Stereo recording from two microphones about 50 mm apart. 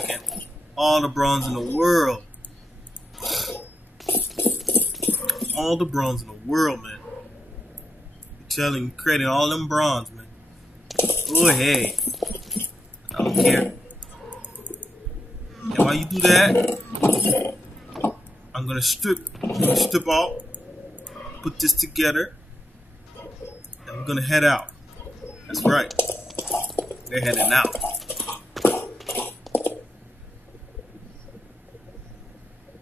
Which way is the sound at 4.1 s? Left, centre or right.
Left.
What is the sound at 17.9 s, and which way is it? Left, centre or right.
Tick-tock, centre.